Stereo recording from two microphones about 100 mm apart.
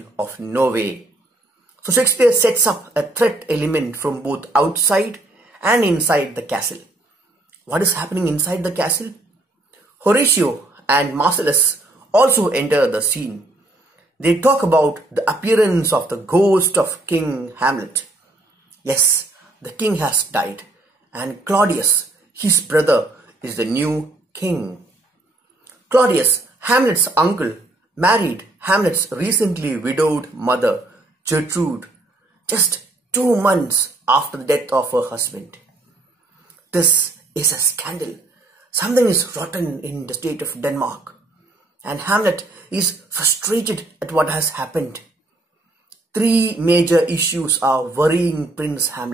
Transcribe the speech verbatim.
of Norway. So Shakespeare sets up a threat element from both outside and inside the castle. What is happening inside the castle? Horatio and Marcellus also enter the scene. They talk about the appearance of the ghost of King Hamlet. Yes, the king has died, and Claudius, his brother, is the new king. Claudius, Hamlet's uncle, married Hamlet's recently widowed mother, Gertrude, just two months after the death of her husband. This is a scandal. Something is rotten in the state of Denmark, and Hamlet is frustrated at what has happened. Three major issues are worrying Prince Hamlet.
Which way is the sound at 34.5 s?
20° right (ahead or behind).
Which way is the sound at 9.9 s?
20° right (ahead or behind).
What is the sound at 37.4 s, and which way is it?
Speech, 30° right (ahead or behind).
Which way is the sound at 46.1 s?
20° right (ahead or behind).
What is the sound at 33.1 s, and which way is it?
Speech, 25° right (ahead or behind).